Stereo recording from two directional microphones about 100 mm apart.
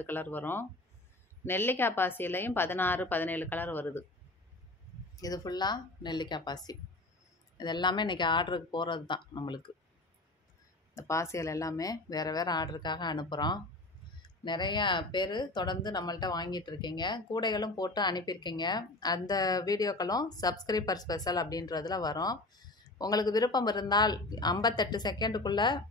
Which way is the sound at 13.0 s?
50° left (ahead or behind).